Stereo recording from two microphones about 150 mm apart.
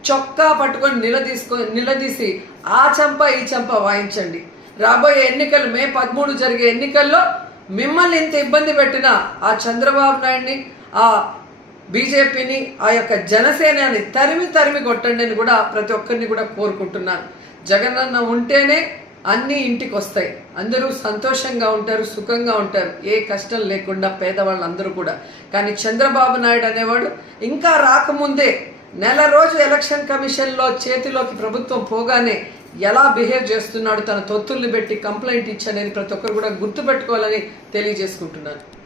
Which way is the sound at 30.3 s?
35° right (ahead or behind).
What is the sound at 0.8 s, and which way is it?
Speech, 35° right (ahead or behind).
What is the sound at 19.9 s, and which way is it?
Speech, 35° right (ahead or behind).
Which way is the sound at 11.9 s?
35° right (ahead or behind).